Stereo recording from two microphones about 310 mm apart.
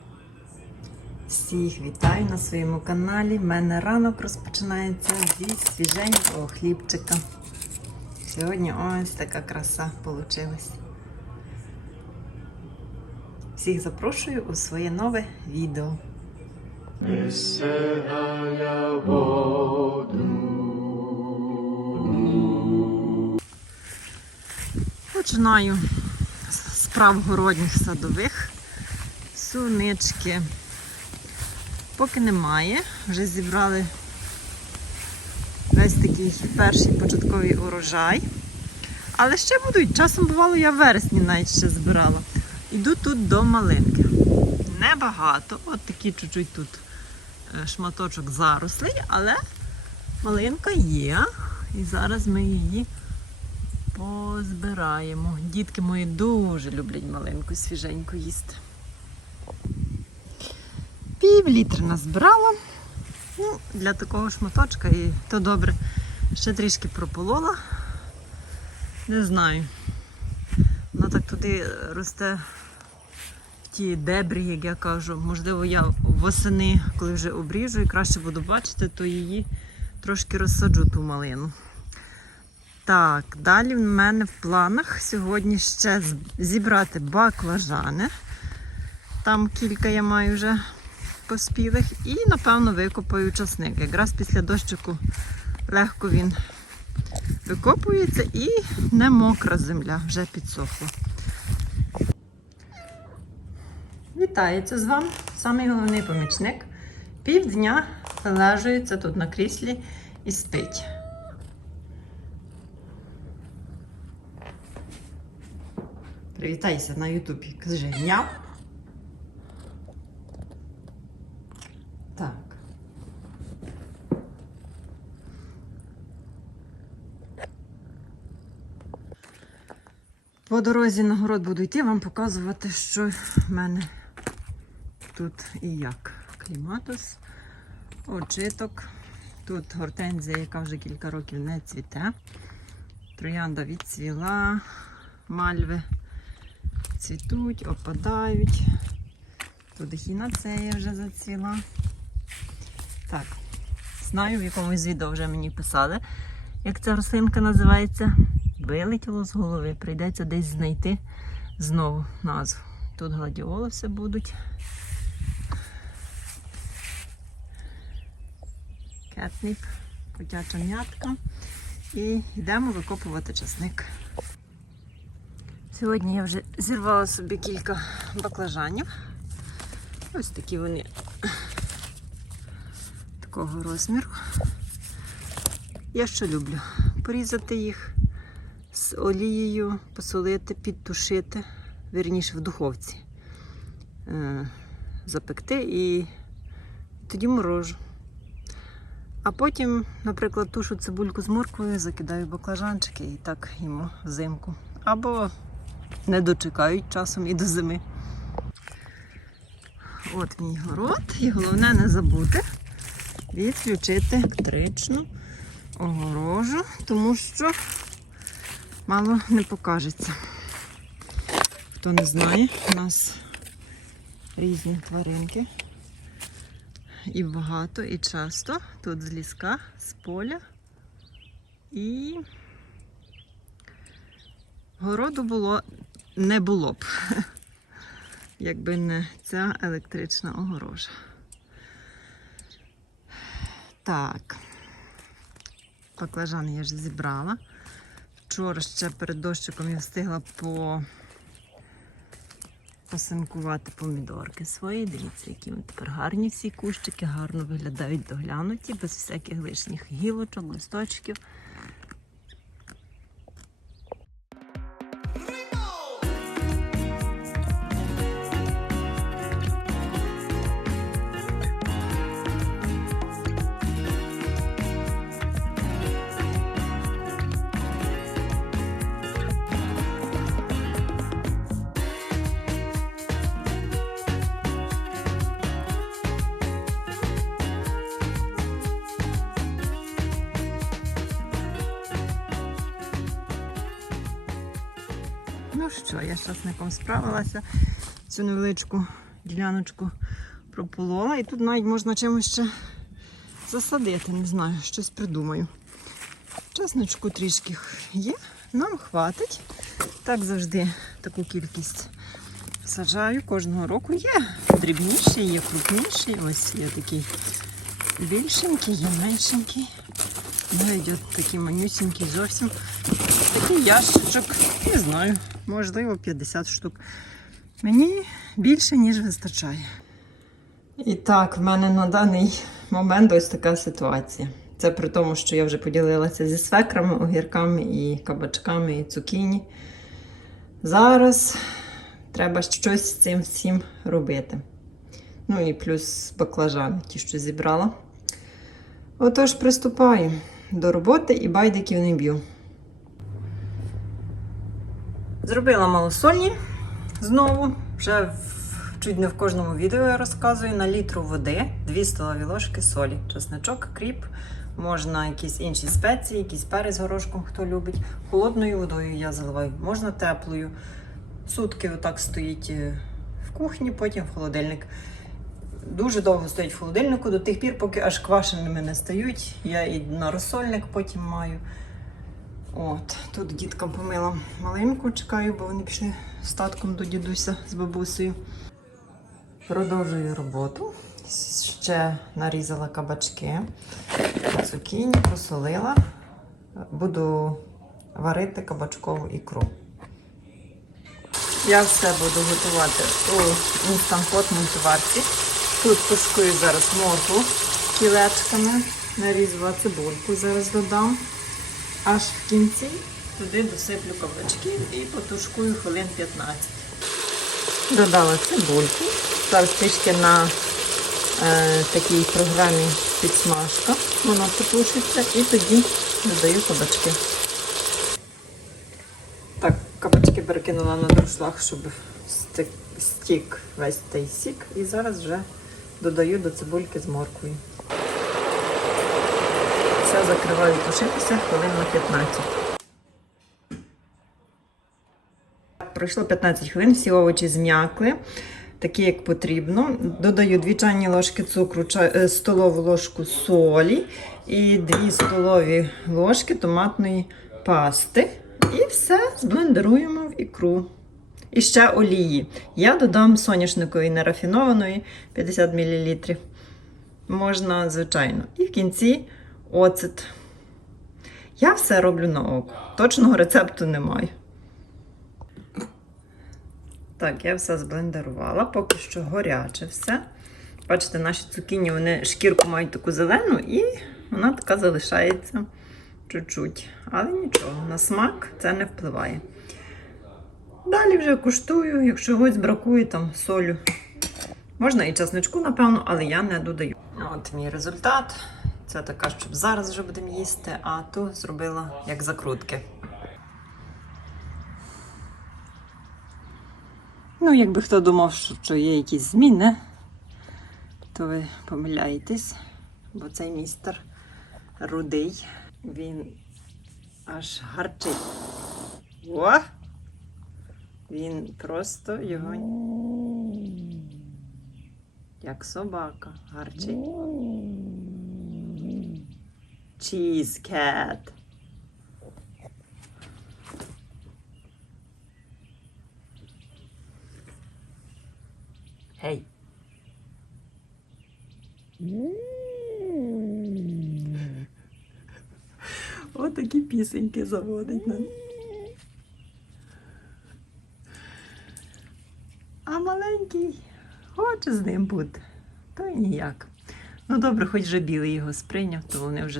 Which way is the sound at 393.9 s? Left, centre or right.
Centre.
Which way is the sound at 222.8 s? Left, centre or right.
Centre.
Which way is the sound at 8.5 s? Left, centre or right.
Centre.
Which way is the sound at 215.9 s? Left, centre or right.
Centre.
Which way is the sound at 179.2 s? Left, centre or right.
Centre.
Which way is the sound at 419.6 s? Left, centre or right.
Centre.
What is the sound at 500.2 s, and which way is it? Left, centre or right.
A man's voice, centre.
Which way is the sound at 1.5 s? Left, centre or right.
Centre.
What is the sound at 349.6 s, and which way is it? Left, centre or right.
Speech, centre.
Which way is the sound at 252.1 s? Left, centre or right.
Centre.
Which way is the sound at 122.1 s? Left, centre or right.
Centre.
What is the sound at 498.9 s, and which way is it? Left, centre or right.
A man's voice, centre.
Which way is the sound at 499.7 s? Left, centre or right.
Centre.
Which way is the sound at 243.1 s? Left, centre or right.
Centre.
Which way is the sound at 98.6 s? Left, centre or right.
Centre.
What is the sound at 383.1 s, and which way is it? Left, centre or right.
Speech, centre.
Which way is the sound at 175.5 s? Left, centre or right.
Centre.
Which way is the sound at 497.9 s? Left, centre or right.
Centre.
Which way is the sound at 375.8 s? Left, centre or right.
Centre.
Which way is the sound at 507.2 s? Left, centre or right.
Centre.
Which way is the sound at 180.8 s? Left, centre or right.
Centre.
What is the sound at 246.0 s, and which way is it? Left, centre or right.
Speech, centre.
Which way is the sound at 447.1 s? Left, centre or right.
Centre.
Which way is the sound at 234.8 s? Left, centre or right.
Centre.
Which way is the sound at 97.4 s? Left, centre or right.
Centre.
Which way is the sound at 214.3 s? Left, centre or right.
Right.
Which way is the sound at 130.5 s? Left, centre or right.
Centre.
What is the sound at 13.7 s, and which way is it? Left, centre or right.
A woman's voice, centre.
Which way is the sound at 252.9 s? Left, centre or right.
Centre.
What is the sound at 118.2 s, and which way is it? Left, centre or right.
Speech, centre.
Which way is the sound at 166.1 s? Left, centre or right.
Centre.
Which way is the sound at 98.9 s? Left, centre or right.
Centre.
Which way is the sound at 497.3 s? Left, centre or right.
Centre.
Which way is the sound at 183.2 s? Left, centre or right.
Centre.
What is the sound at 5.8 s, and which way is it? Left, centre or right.
Mantra, centre.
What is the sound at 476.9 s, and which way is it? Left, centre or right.
Speech, centre.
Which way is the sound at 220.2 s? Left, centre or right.
Centre.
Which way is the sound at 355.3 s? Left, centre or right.
Centre.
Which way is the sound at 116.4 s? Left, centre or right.
Centre.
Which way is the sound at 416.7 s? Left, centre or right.
Centre.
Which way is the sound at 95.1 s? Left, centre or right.
Centre.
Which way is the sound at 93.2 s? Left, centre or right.
Centre.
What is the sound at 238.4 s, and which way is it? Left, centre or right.
Speech, centre.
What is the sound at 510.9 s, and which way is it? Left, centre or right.
Speech, centre.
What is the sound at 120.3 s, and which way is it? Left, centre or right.
Typing, centre.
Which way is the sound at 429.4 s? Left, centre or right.
Centre.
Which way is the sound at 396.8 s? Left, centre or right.
Centre.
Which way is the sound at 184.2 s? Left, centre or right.
Centre.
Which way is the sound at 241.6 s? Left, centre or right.
Centre.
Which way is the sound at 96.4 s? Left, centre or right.
Centre.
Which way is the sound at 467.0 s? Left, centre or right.
Centre.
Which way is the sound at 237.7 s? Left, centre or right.
Centre.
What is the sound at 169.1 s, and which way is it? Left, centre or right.
Speech, centre.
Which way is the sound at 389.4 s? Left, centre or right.
Centre.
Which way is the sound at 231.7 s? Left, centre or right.
Centre.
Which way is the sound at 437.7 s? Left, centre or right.
Centre.